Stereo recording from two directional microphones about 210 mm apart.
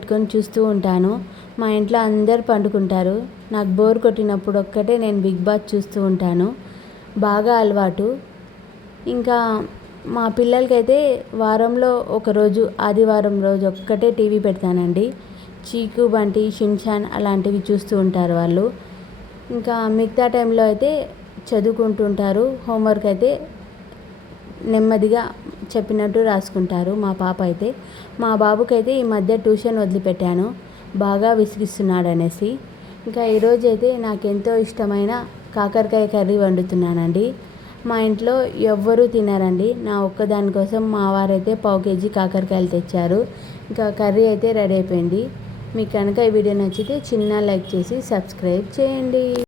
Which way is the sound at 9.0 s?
20° left (ahead or behind).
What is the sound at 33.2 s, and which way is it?
A woman's voice, 20° left (ahead or behind).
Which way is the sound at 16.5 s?
20° left (ahead or behind).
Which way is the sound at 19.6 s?
20° left (ahead or behind).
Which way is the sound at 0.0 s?
25° left (ahead or behind).